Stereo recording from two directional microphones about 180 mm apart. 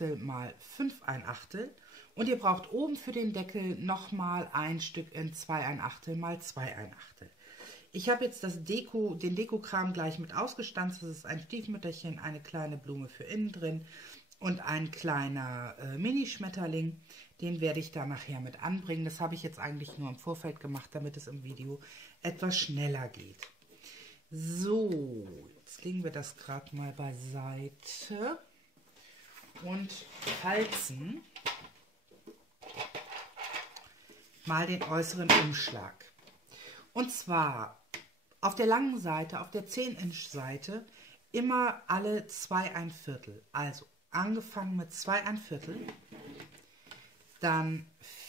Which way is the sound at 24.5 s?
25° right (ahead or behind).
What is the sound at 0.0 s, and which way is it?
Speech, 20° right (ahead or behind).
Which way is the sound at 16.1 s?
15° right (ahead or behind).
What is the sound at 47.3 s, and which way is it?
Speech, 20° right (ahead or behind).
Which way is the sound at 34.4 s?
15° right (ahead or behind).